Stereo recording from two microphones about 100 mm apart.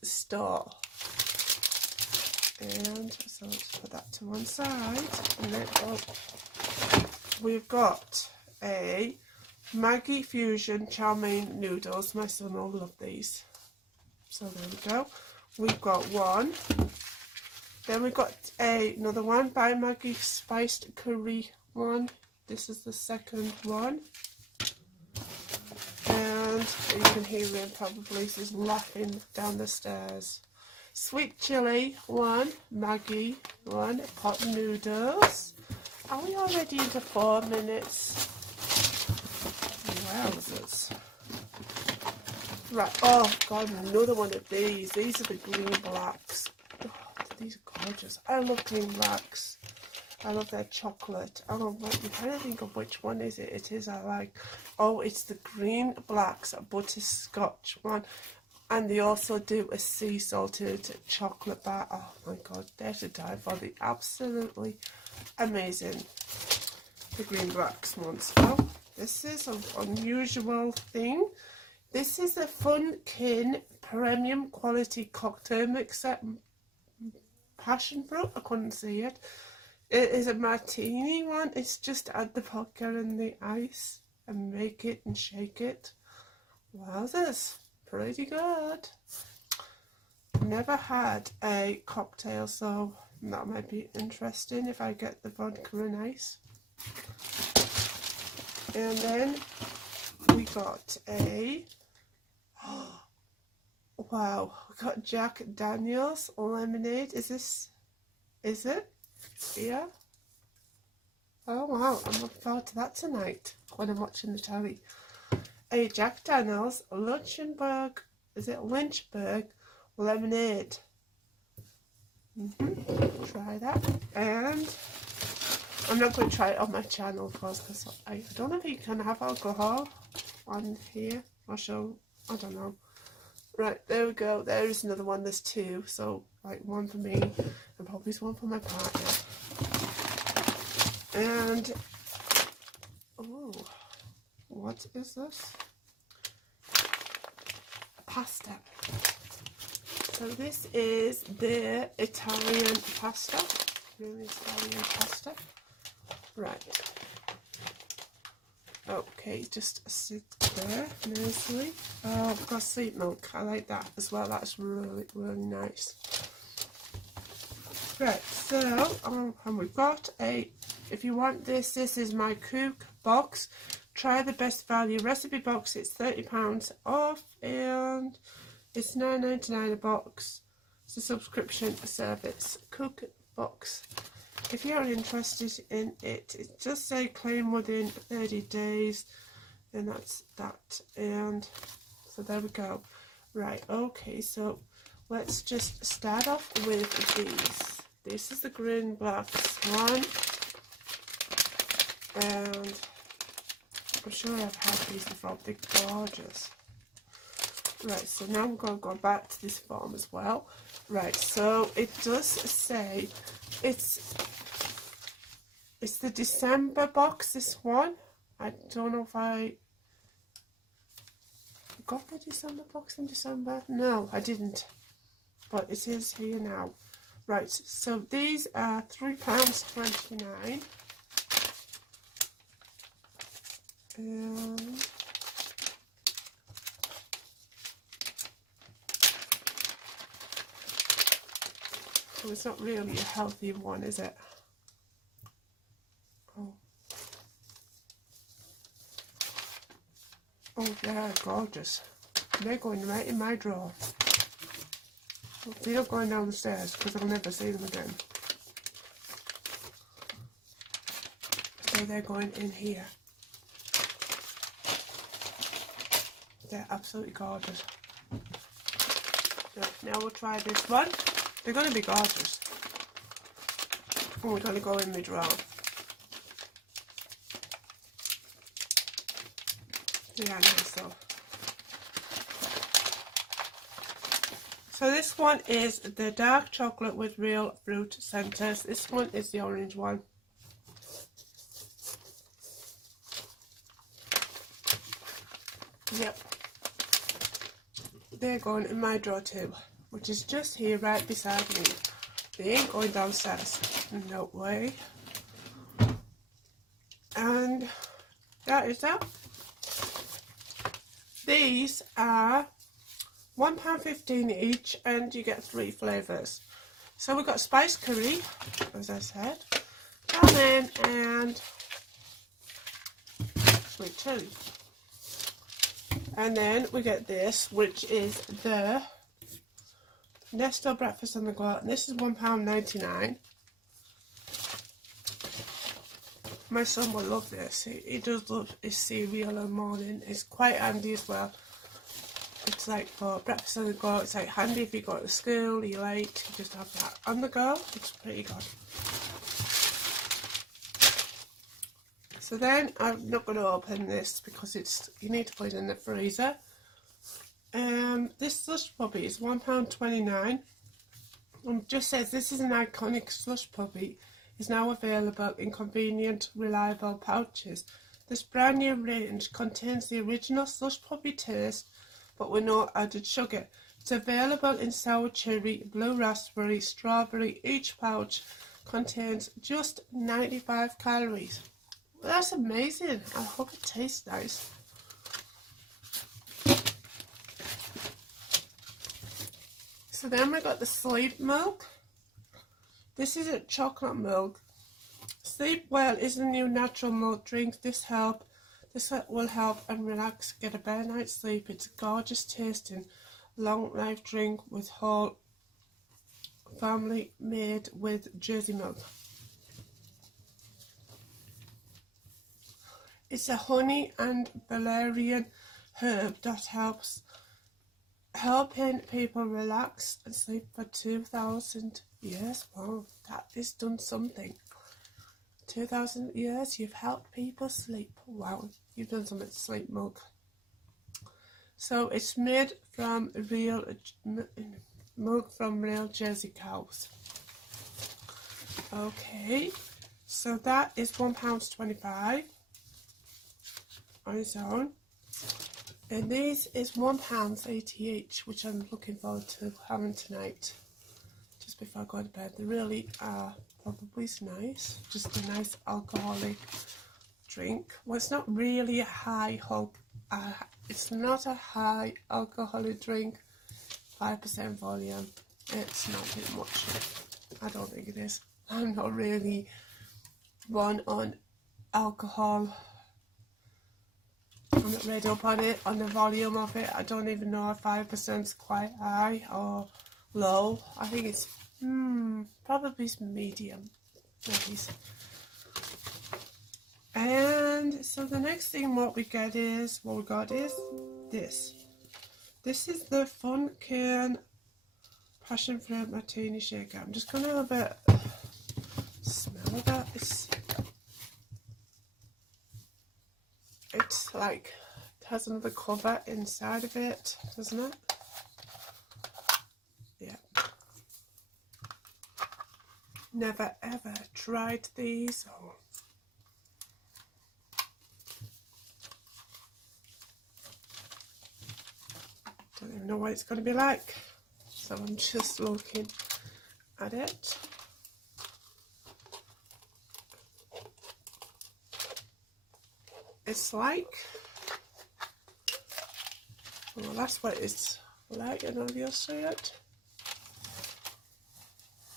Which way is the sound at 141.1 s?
30° right (ahead or behind).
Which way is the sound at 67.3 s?
25° right (ahead or behind).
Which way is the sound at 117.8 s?
30° right (ahead or behind).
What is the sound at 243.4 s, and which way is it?
Speech, 25° right (ahead or behind).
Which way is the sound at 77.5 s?
35° right (ahead or behind).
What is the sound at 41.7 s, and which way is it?
Typewriter, 25° right (ahead or behind).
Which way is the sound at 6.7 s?
20° right (ahead or behind).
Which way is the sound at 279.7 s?
25° right (ahead or behind).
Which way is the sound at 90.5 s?
35° right (ahead or behind).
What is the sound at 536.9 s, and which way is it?
Speech, 30° right (ahead or behind).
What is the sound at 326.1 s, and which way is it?
Speech, 40° right (ahead or behind).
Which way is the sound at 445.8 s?
30° right (ahead or behind).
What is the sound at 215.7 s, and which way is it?
Speech, 30° right (ahead or behind).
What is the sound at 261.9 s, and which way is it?
Speech, 20° right (ahead or behind).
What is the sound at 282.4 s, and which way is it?
Horse, 35° right (ahead or behind).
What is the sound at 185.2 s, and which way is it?
Speech, 30° right (ahead or behind).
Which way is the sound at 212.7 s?
30° right (ahead or behind).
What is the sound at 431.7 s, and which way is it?
Speech, 30° right (ahead or behind).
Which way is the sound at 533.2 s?
30° right (ahead or behind).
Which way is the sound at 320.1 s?
20° right (ahead or behind).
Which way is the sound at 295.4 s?
30° right (ahead or behind).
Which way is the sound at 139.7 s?
15° right (ahead or behind).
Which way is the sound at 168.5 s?
25° right (ahead or behind).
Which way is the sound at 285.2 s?
20° right (ahead or behind).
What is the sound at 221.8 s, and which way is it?
Speech, 25° right (ahead or behind).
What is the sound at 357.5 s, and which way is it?
Speech, 45° right (ahead or behind).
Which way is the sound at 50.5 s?
35° right (ahead or behind).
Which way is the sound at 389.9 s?
30° right (ahead or behind).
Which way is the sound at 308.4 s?
30° right (ahead or behind).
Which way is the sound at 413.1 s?
40° right (ahead or behind).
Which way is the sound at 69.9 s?
30° right (ahead or behind).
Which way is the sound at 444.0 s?
45° right (ahead or behind).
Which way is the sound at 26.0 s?
20° right (ahead or behind).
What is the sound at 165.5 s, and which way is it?
Speech, 35° right (ahead or behind).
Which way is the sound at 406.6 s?
35° right (ahead or behind).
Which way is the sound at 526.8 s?
30° right (ahead or behind).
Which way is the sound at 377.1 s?
35° right (ahead or behind).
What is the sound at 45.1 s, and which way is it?
Speech, centre (ahead or behind).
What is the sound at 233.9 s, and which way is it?
Speech, 30° right (ahead or behind).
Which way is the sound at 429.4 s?
30° right (ahead or behind).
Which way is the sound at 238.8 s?
30° right (ahead or behind).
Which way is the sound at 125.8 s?
20° right (ahead or behind).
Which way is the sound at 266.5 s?
30° right (ahead or behind).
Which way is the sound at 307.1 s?
35° right (ahead or behind).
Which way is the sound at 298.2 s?
30° right (ahead or behind).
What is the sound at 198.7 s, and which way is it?
Speech, centre (ahead or behind).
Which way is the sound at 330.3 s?
45° right (ahead or behind).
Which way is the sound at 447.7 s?
30° right (ahead or behind).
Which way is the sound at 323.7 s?
35° right (ahead or behind).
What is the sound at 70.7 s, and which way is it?
Speech, 30° right (ahead or behind).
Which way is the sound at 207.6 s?
20° right (ahead or behind).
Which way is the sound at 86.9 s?
30° right (ahead or behind).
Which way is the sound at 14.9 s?
35° right (ahead or behind).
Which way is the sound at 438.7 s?
40° right (ahead or behind).